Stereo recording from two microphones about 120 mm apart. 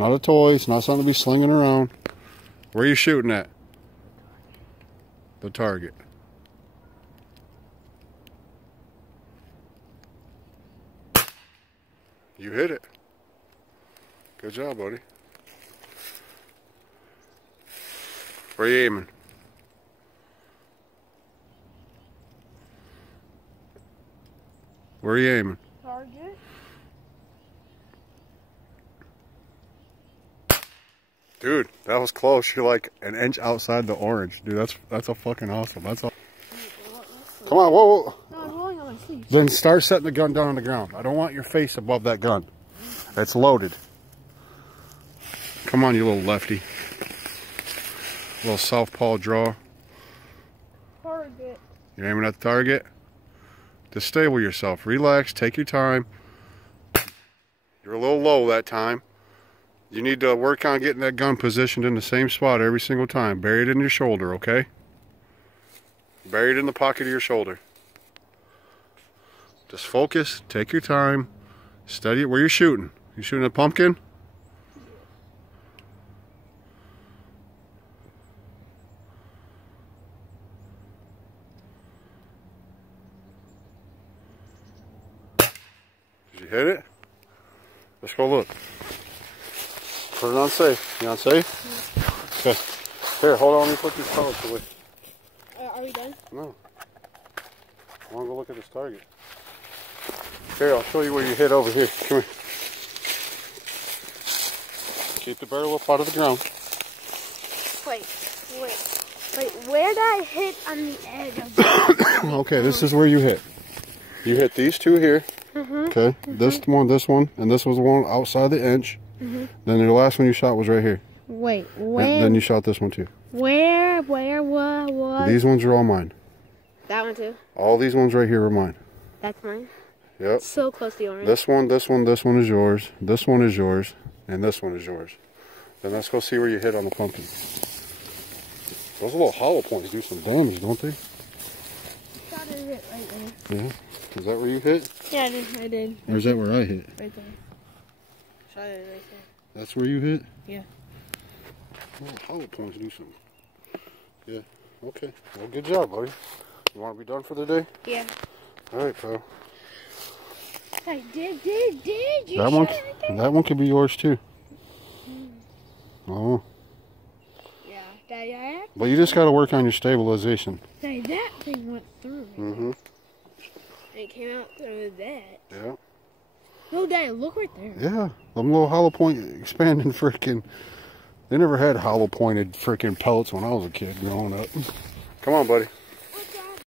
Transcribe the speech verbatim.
Not a toy, it's not something to be slinging around. Where are you shooting at? The target. You hit it. Good job, buddy. Where are you aiming? Where are you aiming? Target. Dude, that was close. You're like an inch outside the orange. Dude, that's that's a fucking awesome. That's all. Come on, whoa, whoa. No, I'm rolling on my sleeve. Then start setting the gun down on the ground. I don't want your face above that gun. It's loaded. Come on, you little lefty. Little southpaw draw. Target. You're aiming at the target? Just stable yourself. Relax. Take your time. You're a little low that time. You need to work on getting that gun positioned in the same spot every single time. Bury it in your shoulder, okay? Bury it in the pocket of your shoulder. Just focus. Take your time. Steady it. Where you shooting? You shooting a pumpkin? Did you hit it? Let's go look. Put it on safe. You on safe? Yeah. Okay. Here, hold on. Let me put these pellets away. Uh, are we done? No. I want to go look at this target. Here, I'll show you where you hit over here. Come here. Keep the barrel up out of the ground. Wait, wait. Wait, where did I hit on the edge of the Okay, this is where you hit. You hit these two here. Mm-hmm. Okay, mm-hmm. This one, this one, and this was the one outside the inch. Mm-hmm. Then the last one you shot was right here. Wait, where? And then you shot this one too. Where, where, what, what? These ones are all mine. That one too? All these ones right here are mine. That's mine? Yep. So close to the orange. This one, this one, this one is yours. This one is yours. And this one is yours. Then let's go see where you hit on the pumpkin. Those little hollow points do some damage, don't they? Shot it hit right there. Yeah. Is that where you hit? Yeah, I did. I did. Or is that where I hit? Right there. Shot it right there. That's where you hit? Yeah. Little hollow points do some. Yeah. Okay. Well, good job, buddy. You want to be done for the day? Yeah. All right, pal. I did, did, did. You that one, right that one could be yours too. Mm. Oh. Yeah, that, that. But you just got to work on your stabilization. Hey, that thing went through. Mm-hmm. It came out through that. Yeah. No, Dad, look right there. Yeah, them little hollow point expanding freaking. They never had hollow pointed freaking pellets when I was a kid growing up. Come on, buddy.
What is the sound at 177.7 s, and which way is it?
Speech, 30° left (ahead or behind).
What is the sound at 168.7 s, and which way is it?
Speech, 40° left (ahead or behind).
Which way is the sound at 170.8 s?
80° right.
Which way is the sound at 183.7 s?
75° left (ahead or behind).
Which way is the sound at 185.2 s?
25° left (ahead or behind).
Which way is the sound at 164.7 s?
55° left (ahead or behind).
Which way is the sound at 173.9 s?
70° right (ahead or behind).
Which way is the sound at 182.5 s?
55° left (ahead or behind).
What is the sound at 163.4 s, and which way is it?
Speech, 50° left (ahead or behind).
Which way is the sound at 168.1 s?
45° right (ahead or behind).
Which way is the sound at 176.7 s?
50° right (ahead or behind).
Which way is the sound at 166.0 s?
40° left (ahead or behind).